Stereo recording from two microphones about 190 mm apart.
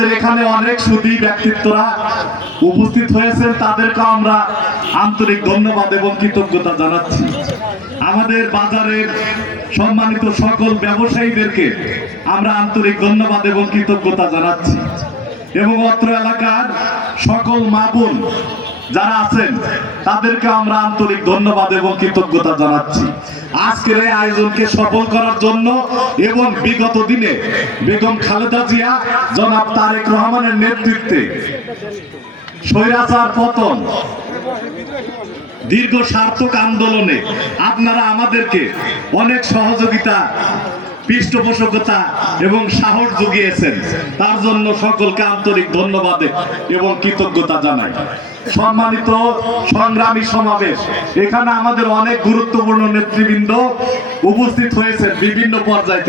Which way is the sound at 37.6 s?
55° right (ahead or behind).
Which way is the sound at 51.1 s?
10° right (ahead or behind).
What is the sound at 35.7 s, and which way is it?
A man's voice, 40° right (ahead or behind).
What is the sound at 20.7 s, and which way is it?
A man's voice, 10° right (ahead or behind).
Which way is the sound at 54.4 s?
20° left (ahead or behind).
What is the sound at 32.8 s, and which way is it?
A man's voice, centre (ahead or behind).